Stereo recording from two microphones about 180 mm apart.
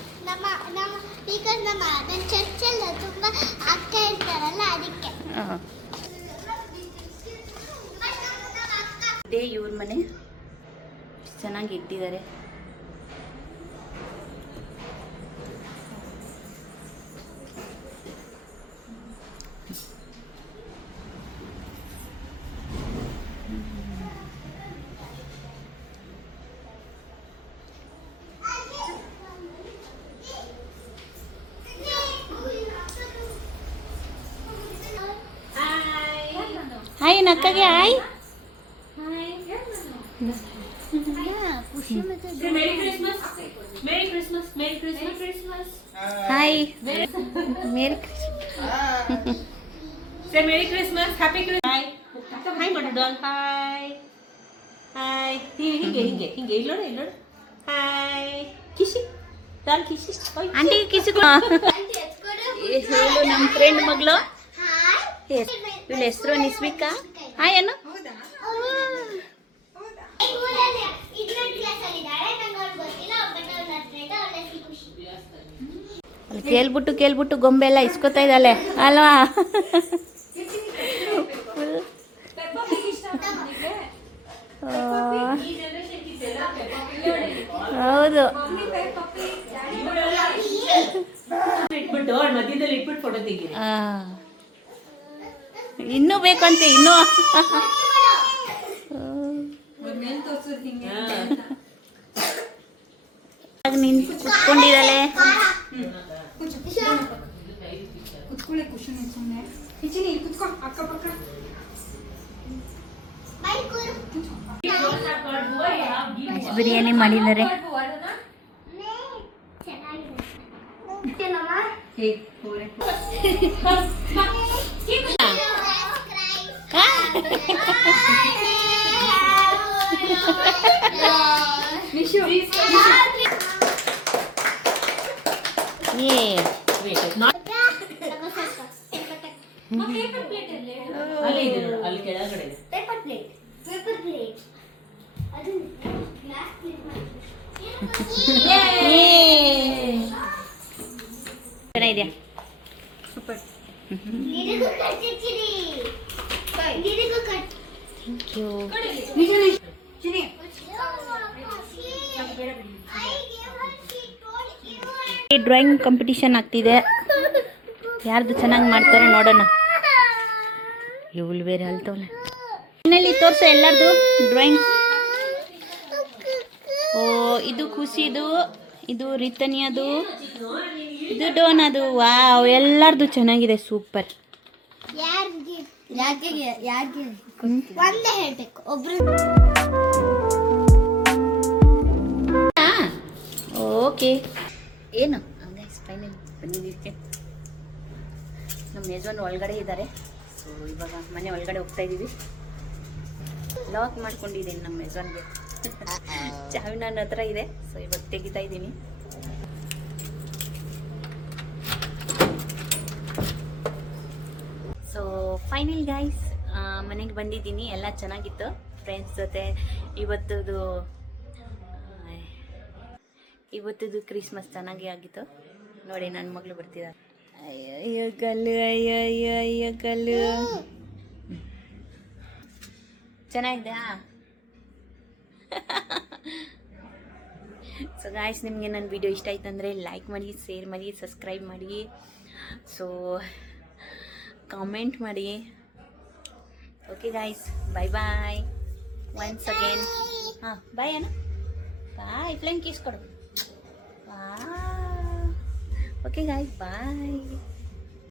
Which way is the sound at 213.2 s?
5° right (ahead or behind).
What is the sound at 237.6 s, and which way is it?
A woman's voice, centre (ahead or behind).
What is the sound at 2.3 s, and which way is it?
A child's voice, 15° right (ahead or behind).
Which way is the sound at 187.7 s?
45° left (ahead or behind).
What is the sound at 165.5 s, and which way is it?
Speech, 35° right (ahead or behind).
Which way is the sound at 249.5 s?
75° right (ahead or behind).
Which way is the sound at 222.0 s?
10° right (ahead or behind).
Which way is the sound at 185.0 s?
10° left (ahead or behind).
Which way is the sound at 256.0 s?
5° right (ahead or behind).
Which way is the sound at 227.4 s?
20° right (ahead or behind).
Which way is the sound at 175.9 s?
55° right (ahead or behind).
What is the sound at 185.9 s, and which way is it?
A child's voice, 25° right (ahead or behind).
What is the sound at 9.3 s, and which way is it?
A child's voice, 10° right (ahead or behind).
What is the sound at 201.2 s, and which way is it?
A woman's voice, 10° right (ahead or behind).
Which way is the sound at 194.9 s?
10° right (ahead or behind).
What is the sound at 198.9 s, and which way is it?
A woman's voice, 10° right (ahead or behind).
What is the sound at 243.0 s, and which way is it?
A woman's voice, 5° right (ahead or behind).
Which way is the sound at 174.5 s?
55° right (ahead or behind).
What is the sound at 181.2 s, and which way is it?
A woman's voice, 5° right (ahead or behind).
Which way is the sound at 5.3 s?
10° right (ahead or behind).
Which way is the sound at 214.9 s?
5° right (ahead or behind).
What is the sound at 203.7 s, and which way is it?
A woman's voice, 10° right (ahead or behind).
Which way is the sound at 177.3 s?
Centre (ahead or behind).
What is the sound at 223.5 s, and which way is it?
A woman's voice, 10° right (ahead or behind).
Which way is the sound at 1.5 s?
35° right (ahead or behind).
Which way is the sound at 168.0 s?
25° right (ahead or behind).